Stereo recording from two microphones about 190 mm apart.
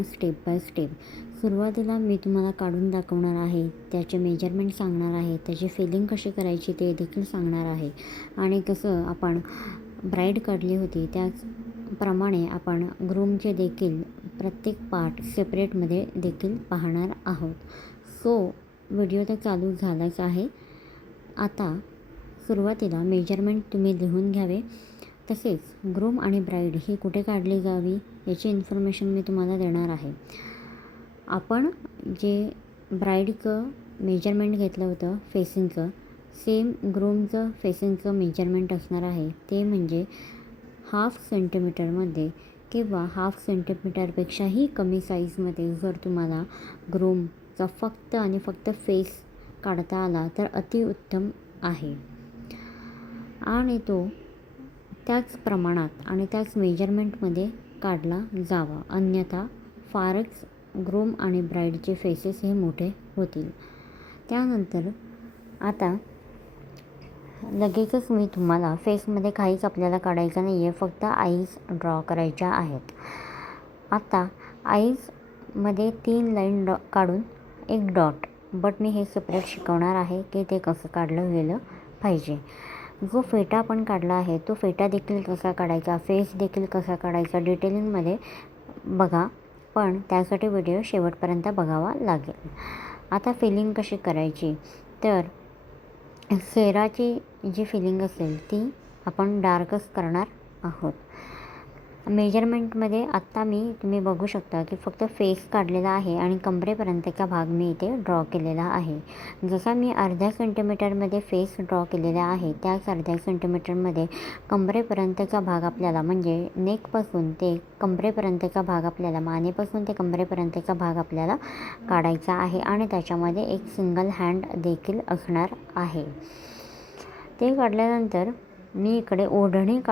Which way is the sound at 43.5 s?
20° left (ahead or behind).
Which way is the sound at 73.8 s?
Centre (ahead or behind).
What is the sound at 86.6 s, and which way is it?
A woman's voice, centre (ahead or behind).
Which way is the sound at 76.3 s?
Centre (ahead or behind).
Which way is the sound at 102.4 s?
5° right (ahead or behind).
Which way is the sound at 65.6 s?
5° left (ahead or behind).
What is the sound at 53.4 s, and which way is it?
A woman's voice, 20° left (ahead or behind).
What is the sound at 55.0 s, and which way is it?
A woman's voice, 20° left (ahead or behind).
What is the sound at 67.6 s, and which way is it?
A woman's voice, centre (ahead or behind).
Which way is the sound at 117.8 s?
Centre (ahead or behind).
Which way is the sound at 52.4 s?
20° left (ahead or behind).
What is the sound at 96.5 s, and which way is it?
A woman's voice, centre (ahead or behind).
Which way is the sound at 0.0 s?
20° left (ahead or behind).